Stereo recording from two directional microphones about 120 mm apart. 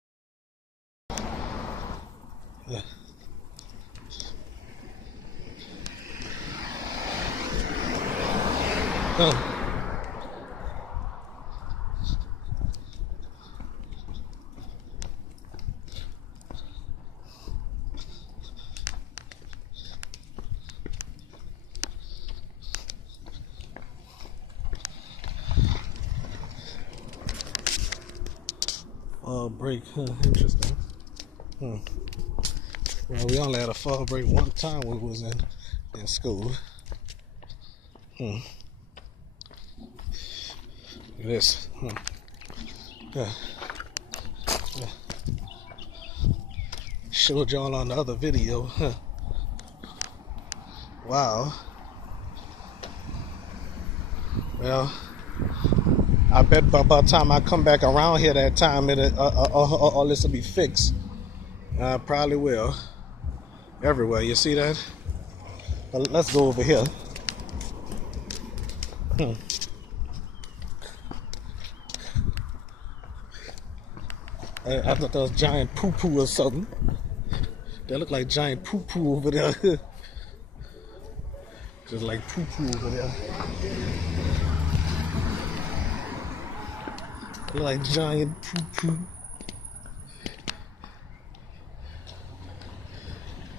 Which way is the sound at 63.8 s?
20° left (ahead or behind).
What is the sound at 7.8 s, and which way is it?
Vehicle, 35° right (ahead or behind).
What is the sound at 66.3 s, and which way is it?
Speech, 25° right (ahead or behind).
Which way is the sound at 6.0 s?
25° right (ahead or behind).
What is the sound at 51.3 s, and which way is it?
Speech, 40° left (ahead or behind).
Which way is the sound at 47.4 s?
20° right (ahead or behind).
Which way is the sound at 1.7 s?
30° left (ahead or behind).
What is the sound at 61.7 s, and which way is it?
A man's voice, 5° right (ahead or behind).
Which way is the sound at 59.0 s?
35° right (ahead or behind).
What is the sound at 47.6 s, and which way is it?
A man's voice, 5° right (ahead or behind).